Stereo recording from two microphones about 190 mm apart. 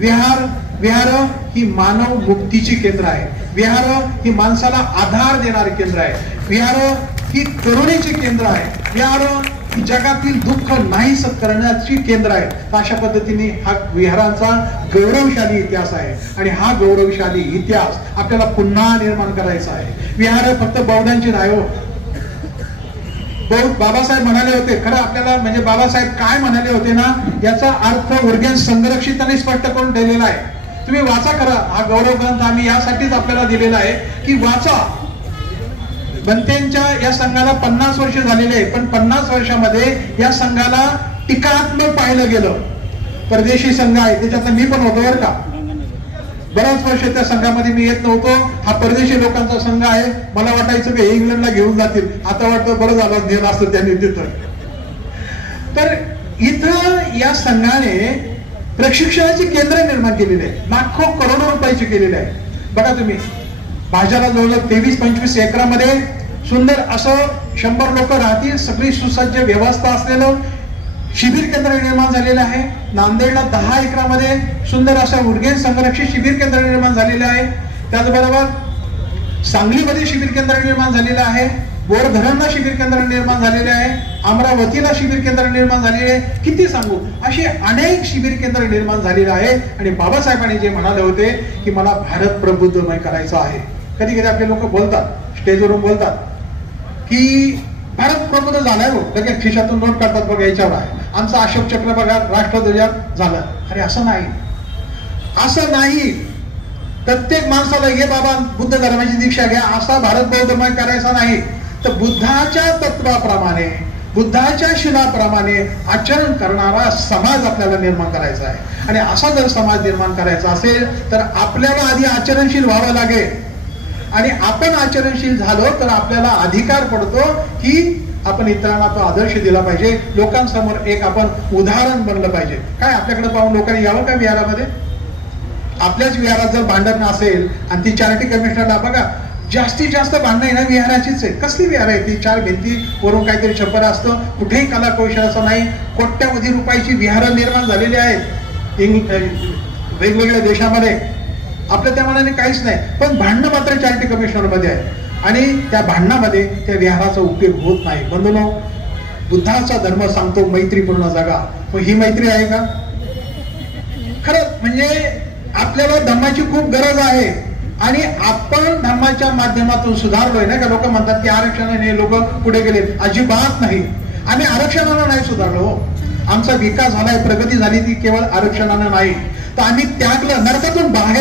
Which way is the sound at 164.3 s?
50° right (ahead or behind).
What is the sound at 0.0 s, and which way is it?
A man's voice, 60° right (ahead or behind).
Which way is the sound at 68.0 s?
65° right (ahead or behind).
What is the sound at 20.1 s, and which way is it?
A man's voice, 65° right (ahead or behind).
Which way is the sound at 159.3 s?
50° right (ahead or behind).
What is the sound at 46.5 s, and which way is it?
A man's voice, 60° right (ahead or behind).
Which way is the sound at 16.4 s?
65° right (ahead or behind).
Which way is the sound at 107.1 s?
50° right (ahead or behind).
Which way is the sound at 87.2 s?
65° right (ahead or behind).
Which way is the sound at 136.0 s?
50° right (ahead or behind).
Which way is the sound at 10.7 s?
60° right (ahead or behind).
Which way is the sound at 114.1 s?
50° right (ahead or behind).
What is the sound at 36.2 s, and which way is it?
A man's voice, 65° right (ahead or behind).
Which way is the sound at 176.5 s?
50° right (ahead or behind).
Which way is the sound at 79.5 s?
65° right (ahead or behind).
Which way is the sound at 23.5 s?
65° right (ahead or behind).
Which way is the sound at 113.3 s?
50° right (ahead or behind).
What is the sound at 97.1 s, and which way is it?
A man's voice, 50° right (ahead or behind).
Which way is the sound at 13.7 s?
65° right (ahead or behind).